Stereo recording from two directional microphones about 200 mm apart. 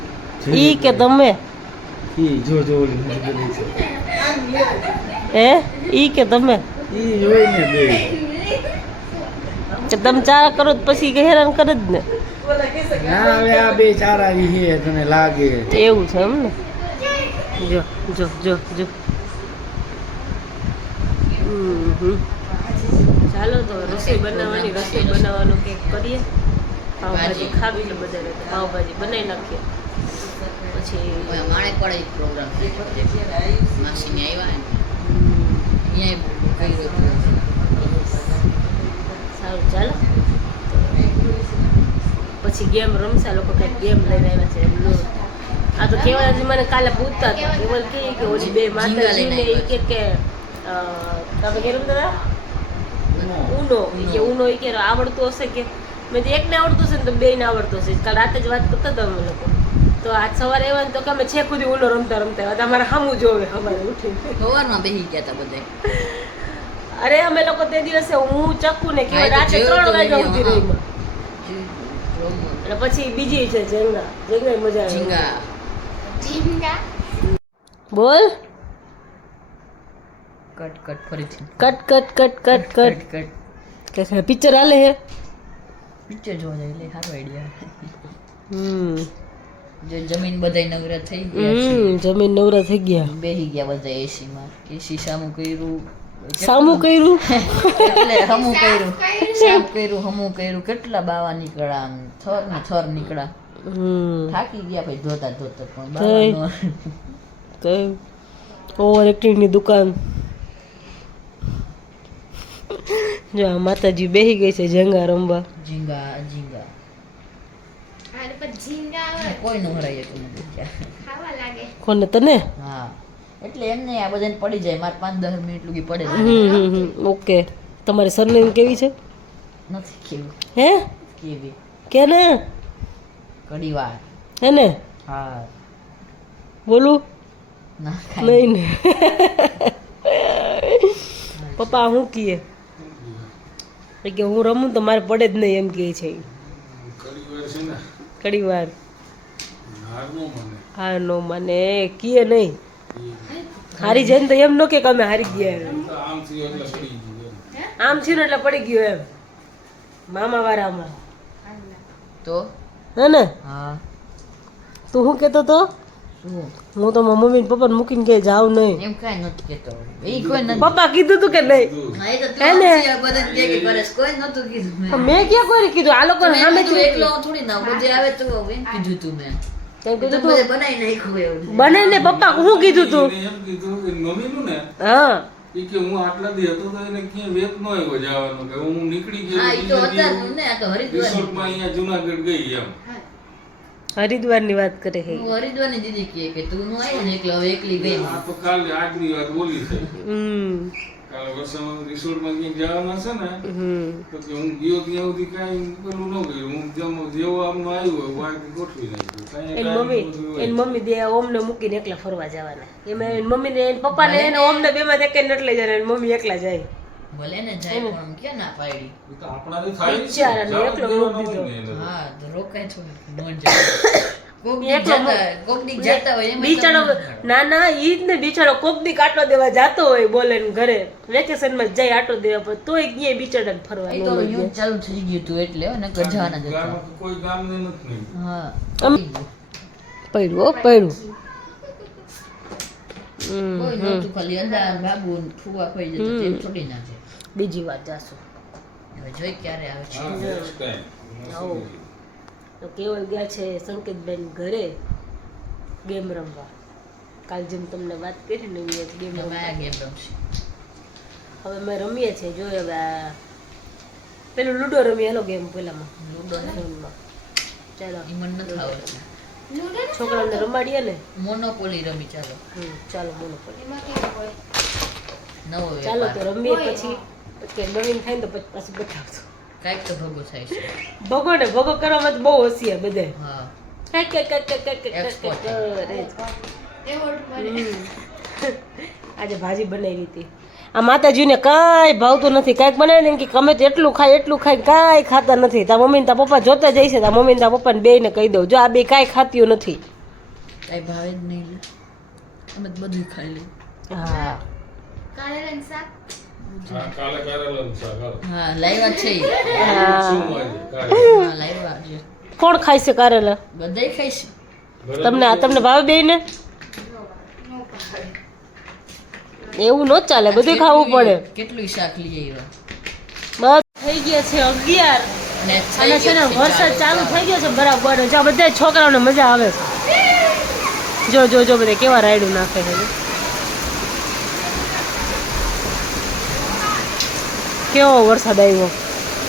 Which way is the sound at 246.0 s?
Centre (ahead or behind).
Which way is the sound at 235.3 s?
5° right (ahead or behind).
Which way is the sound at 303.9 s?
10° right (ahead or behind).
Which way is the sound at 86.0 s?
5° right (ahead or behind).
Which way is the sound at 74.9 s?
50° right (ahead or behind).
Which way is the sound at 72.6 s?
5° left (ahead or behind).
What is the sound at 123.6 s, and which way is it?
Speech, centre (ahead or behind).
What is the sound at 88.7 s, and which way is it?
Speech, 25° left (ahead or behind).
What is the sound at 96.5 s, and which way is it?
Speech, 30° left (ahead or behind).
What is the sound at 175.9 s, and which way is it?
A woman's voice, 15° left (ahead or behind).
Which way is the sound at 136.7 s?
35° left (ahead or behind).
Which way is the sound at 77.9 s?
25° left (ahead or behind).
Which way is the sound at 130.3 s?
35° left (ahead or behind).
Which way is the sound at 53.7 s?
15° left (ahead or behind).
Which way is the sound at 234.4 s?
5° left (ahead or behind).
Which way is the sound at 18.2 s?
5° right (ahead or behind).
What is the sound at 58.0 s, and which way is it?
A woman's voice, 5° left (ahead or behind).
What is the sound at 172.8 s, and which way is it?
A woman's voice, 55° left (ahead or behind).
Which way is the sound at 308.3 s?
55° left (ahead or behind).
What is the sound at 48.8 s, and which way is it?
Speech, 50° right (ahead or behind).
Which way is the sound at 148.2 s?
Centre (ahead or behind).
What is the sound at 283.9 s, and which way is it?
Speech, 10° right (ahead or behind).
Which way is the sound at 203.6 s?
5° left (ahead or behind).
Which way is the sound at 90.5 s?
45° left (ahead or behind).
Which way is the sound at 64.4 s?
50° right (ahead or behind).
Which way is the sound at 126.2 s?
35° left (ahead or behind).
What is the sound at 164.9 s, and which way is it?
Speech, 20° left (ahead or behind).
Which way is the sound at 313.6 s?
55° left (ahead or behind).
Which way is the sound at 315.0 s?
5° right (ahead or behind).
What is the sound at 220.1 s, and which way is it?
A woman's voice, 5° right (ahead or behind).